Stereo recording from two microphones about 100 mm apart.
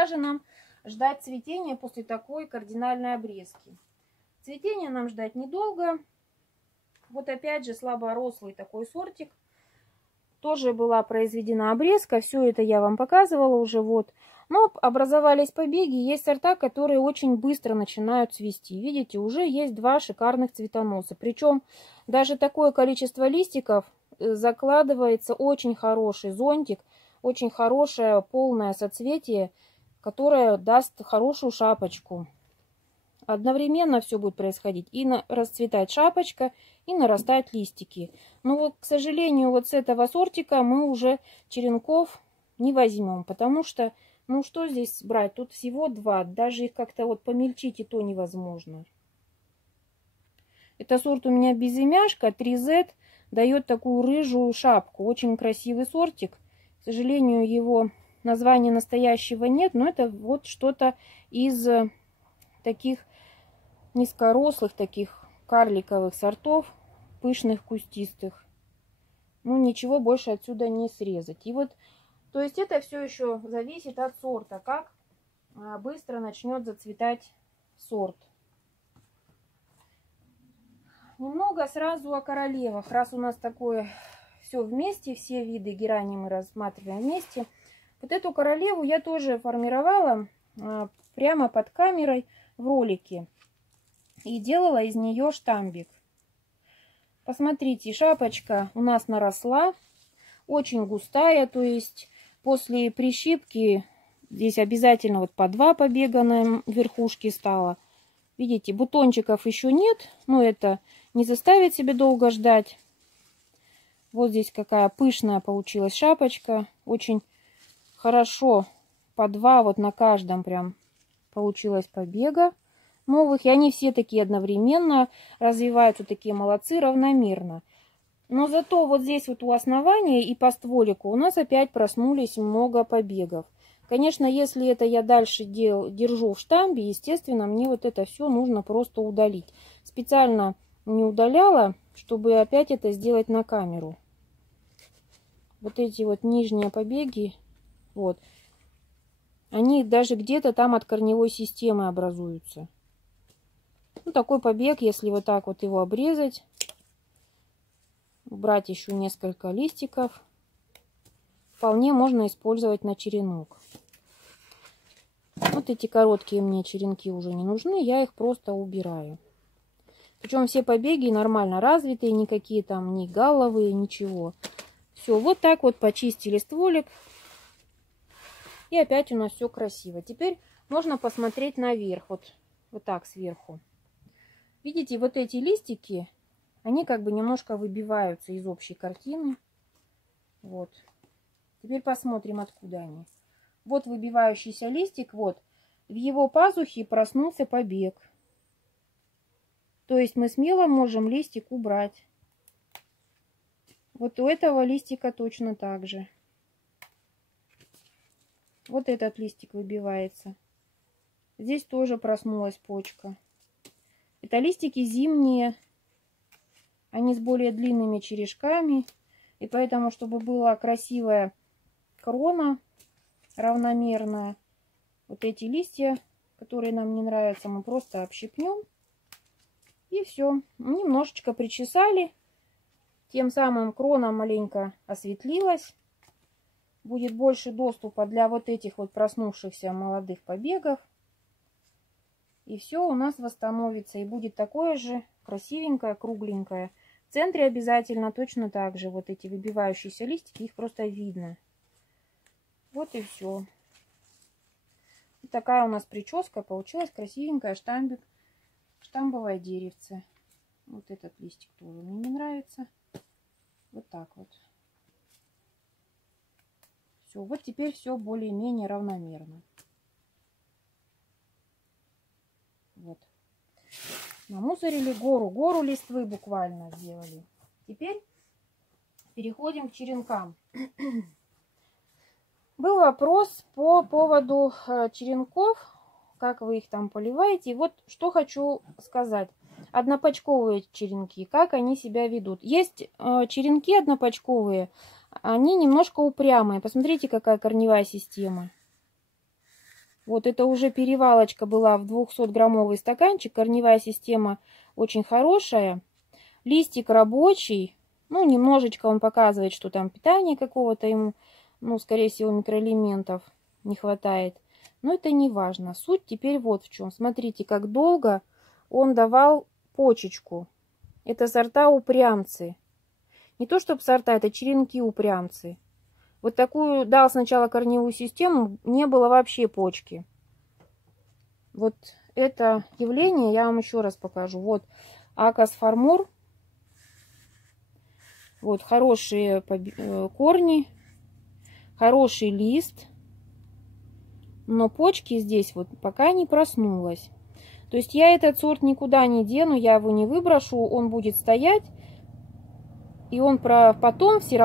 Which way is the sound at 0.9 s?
10° left (ahead or behind).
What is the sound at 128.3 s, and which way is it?
Speech, 90° left.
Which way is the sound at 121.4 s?
25° left (ahead or behind).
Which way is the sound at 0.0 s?
45° left (ahead or behind).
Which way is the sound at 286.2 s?
70° left (ahead or behind).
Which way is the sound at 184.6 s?
50° left (ahead or behind).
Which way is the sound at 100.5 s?
55° left (ahead or behind).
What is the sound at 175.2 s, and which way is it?
Speech, 90° left.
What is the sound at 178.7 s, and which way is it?
Speech, 70° left (ahead or behind).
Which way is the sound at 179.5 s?
40° left (ahead or behind).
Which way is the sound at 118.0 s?
80° left.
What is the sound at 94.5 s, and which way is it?
Speech, 70° left (ahead or behind).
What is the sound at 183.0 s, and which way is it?
Speech, 20° left (ahead or behind).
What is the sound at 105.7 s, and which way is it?
Speech, 90° left.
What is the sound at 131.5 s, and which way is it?
Speech, 90° left.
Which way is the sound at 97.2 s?
75° left (ahead or behind).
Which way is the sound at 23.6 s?
45° left (ahead or behind).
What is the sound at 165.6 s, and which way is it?
Speech, 60° left (ahead or behind).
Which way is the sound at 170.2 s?
55° left (ahead or behind).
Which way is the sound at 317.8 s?
40° left (ahead or behind).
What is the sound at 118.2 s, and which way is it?
Speech, 90° left.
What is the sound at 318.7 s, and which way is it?
Speech, 30° left (ahead or behind).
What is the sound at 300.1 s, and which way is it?
Speech, 70° left (ahead or behind).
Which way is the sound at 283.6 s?
40° left (ahead or behind).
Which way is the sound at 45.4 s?
80° left.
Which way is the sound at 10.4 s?
10° left (ahead or behind).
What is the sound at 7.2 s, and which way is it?
Speech, centre (ahead or behind).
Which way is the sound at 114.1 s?
85° left.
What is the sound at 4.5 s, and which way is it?
Speech, centre (ahead or behind).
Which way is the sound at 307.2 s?
70° left (ahead or behind).